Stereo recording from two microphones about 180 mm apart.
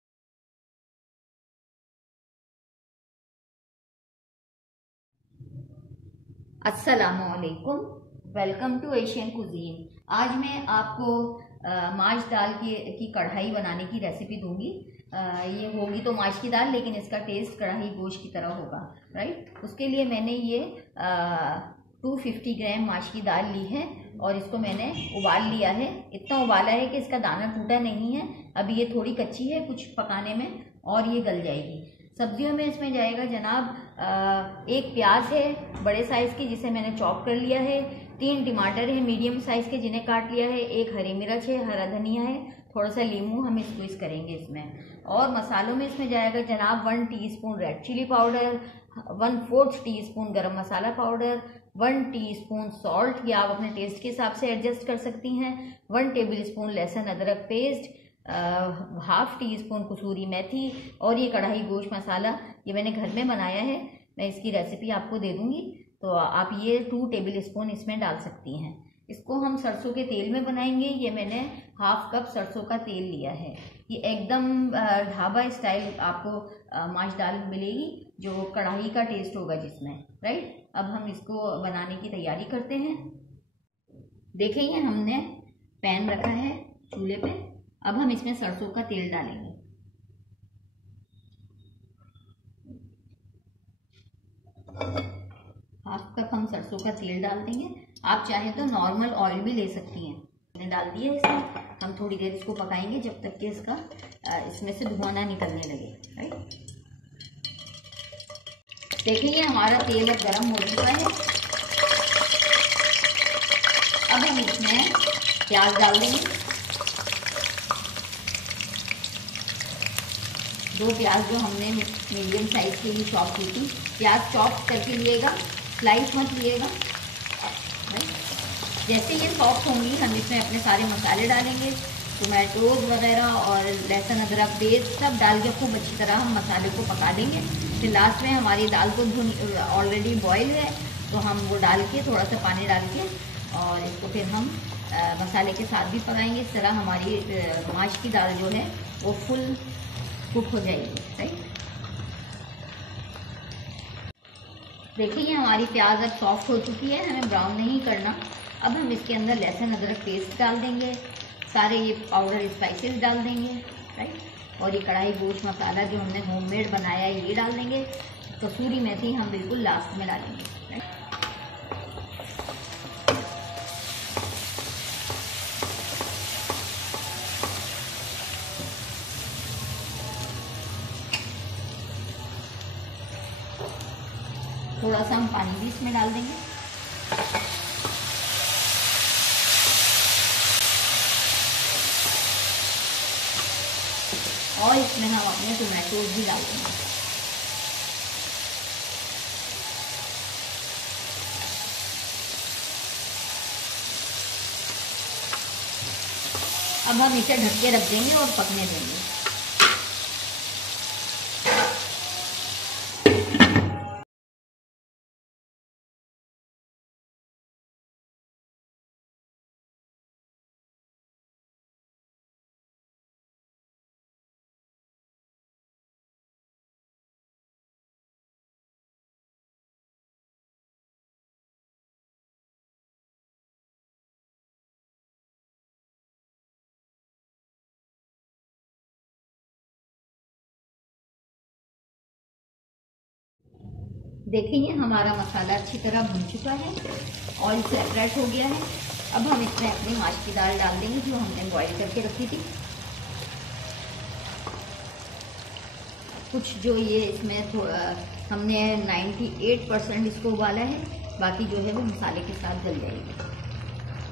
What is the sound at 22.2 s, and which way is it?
A woman's voice, 50° left (ahead or behind).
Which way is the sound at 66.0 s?
45° left (ahead or behind).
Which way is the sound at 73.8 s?
40° left (ahead or behind).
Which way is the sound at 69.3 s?
55° left (ahead or behind).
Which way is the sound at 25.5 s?
45° left (ahead or behind).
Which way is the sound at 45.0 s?
50° left (ahead or behind).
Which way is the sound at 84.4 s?
50° left (ahead or behind).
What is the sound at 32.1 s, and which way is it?
A woman's voice, 50° left (ahead or behind).